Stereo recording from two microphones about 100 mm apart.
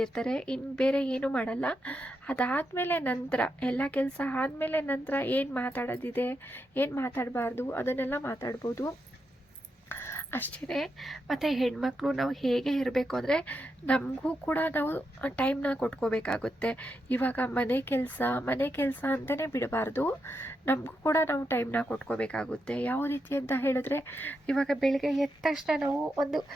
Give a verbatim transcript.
ಇರ್ತಾರೆ, ಇನ್ನು ಬೇರೆ ಏನೂ ಮಾಡಲ್ಲ. ಅದಾದಮೇಲೆ ನಂತರ ಎಲ್ಲ ಕೆಲಸ ಆದಮೇಲೆ ನಂತರ ಏನು ಮಾತಾಡೋದಿದೆ, ಏನು ಮಾತಾಡಬಾರ್ದು ಅದನ್ನೆಲ್ಲ ಮಾತಾಡ್ಬೋದು ಅಷ್ಟೇ. ಮತ್ತು ಹೆಣ್ಮಕ್ಳು ನಾವು ಹೇಗೆ ಇರಬೇಕು ಅಂದರೆ ನಮಗೂ ಕೂಡ ನಾವು ಟೈಮ್ನ ಕೊಟ್ಕೋಬೇಕಾಗುತ್ತೆ. ಇವಾಗ ಮನೆ ಕೆಲಸ ಮನೆ ಕೆಲಸ ಅಂತಲೇ ಬಿಡಬಾರ್ದು, ನಮಗೂ ಕೂಡ ನಾವು ಟೈಮ್ನ ಕೊಟ್ಕೋಬೇಕಾಗುತ್ತೆ. ಯಾವ ರೀತಿ ಅಂತ ಹೇಳಿದ್ರೆ, ಇವಾಗ ಬೆಳಗ್ಗೆ ಎದ್ದ ತಕ್ಷಣ ನಾವು ಒಂದು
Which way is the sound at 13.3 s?
10° left (ahead or behind).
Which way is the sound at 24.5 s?
5° left (ahead or behind).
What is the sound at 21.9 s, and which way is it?
A woman's voice, 10° left (ahead or behind).